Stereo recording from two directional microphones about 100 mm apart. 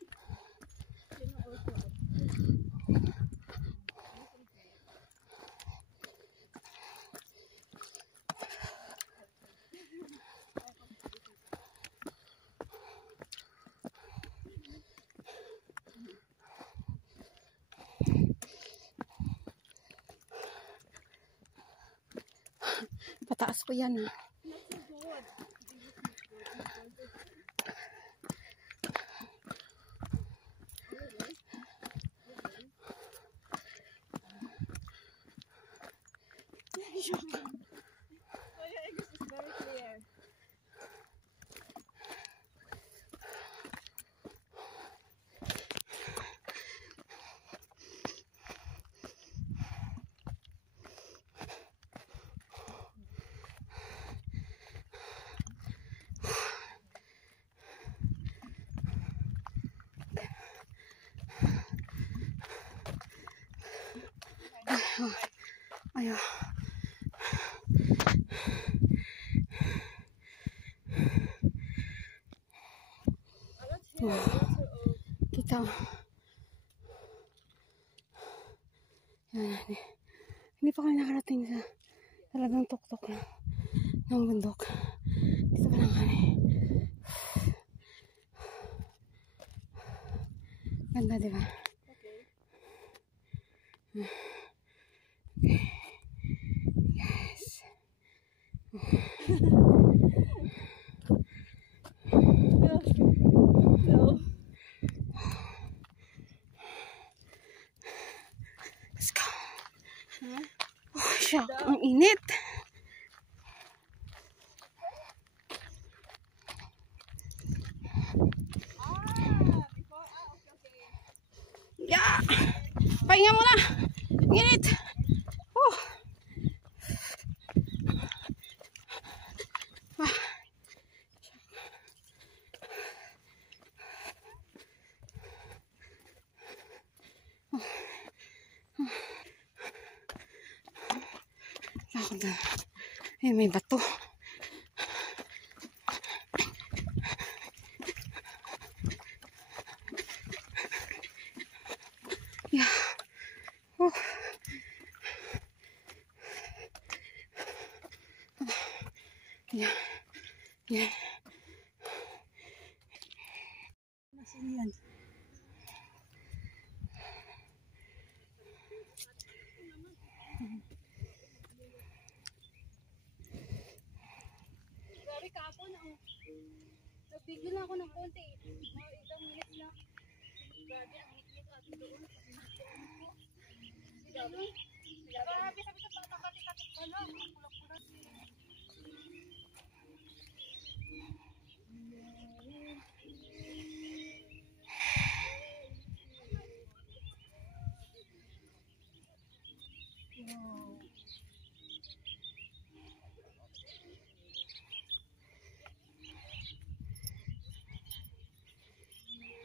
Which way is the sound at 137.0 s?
55° left (ahead or behind).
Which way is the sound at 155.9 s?
25° left (ahead or behind).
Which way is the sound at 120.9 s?
50° left (ahead or behind).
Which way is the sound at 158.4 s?
40° left (ahead or behind).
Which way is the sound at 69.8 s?
5° left (ahead or behind).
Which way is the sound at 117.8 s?
40° left (ahead or behind).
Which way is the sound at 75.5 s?
35° left (ahead or behind).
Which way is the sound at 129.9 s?
50° left (ahead or behind).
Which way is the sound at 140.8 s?
60° left (ahead or behind).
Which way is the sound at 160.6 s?
50° left (ahead or behind).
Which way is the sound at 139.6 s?
Centre (ahead or behind).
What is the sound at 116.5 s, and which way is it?
Biting, 10° left (ahead or behind).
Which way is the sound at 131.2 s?
65° left (ahead or behind).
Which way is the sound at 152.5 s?
45° left (ahead or behind).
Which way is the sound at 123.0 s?
55° left (ahead or behind).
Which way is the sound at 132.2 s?
65° left (ahead or behind).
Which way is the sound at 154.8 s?
15° left (ahead or behind).